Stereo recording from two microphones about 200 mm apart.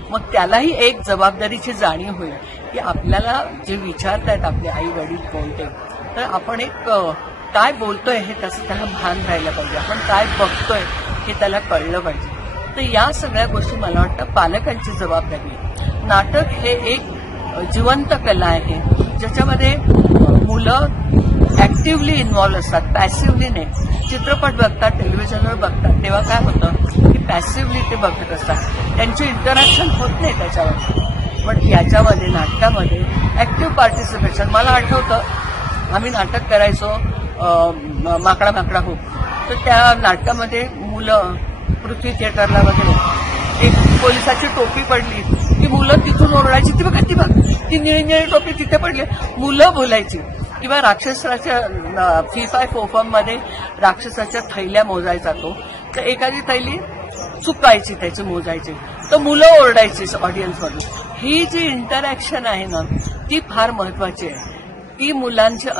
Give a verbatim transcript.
मग त्यालाही एक जबाबदारीची जाणीव होईल की आपल्याला जे विचारतायत आपले आई वडील कोणते, तर आपण एक काय बोलतोय हे त्याचं त्याला भान राहिलं पाहिजे, आपण काय बघतोय हे त्याला कळलं पाहिजे. तर या सगळ्या गोष्टी मला वाटतं पालकांची जबाबदारी आहे. नाटक हे एक जिवंत कला आहे ज्याच्यामध्ये मुलं ऍक्टिव्हली इन्व्हॉल्व्ह असतात, पॅसिव्हली नाही. चित्रपट बघतात, टेलिव्हिजनवर बघतात, तेव्हा काय होतं की पॅसिव्हली ते बघत असतात, त्यांची इंटरॅक्शन होत नाही त्याच्यावर. पण याच्यामध्ये नाटकामध्ये ऍक्टिव्ह पार्टिसिपेशन. मला आठवतं आम्ही नाटक करायचो माकडा माकडा हो, तर त्या नाटकामध्ये मुलं पृथ्वी थिएटरला वगैरे एक पोलिसाची टोपी पडली की मुलं तिथून ओरडायची, ती बघा ती बघ ती निळी निळी टोपी तिथे पडली, मुलं बोलायची. किंवा राक्षसाच्या फी फाय फोफम मध्ये राक्षसाच्या थैल्या मोजायचा तो, तर एखादी थैली चुकायची त्याची मोजायची, तर मुलं ओरडायची ऑडियन्समधून. ही जी इंटरॅक्शन आहे ना ती फार महत्वाची आहे. ती मुलांची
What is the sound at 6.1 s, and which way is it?
A man's voice, centre (ahead or behind).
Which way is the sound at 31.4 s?
5° left (ahead or behind).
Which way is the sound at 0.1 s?
Centre (ahead or behind).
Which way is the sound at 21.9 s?
10° left (ahead or behind).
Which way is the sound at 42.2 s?
10° left (ahead or behind).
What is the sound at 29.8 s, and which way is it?
A man's voice, 10° left (ahead or behind).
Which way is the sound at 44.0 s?
5° left (ahead or behind).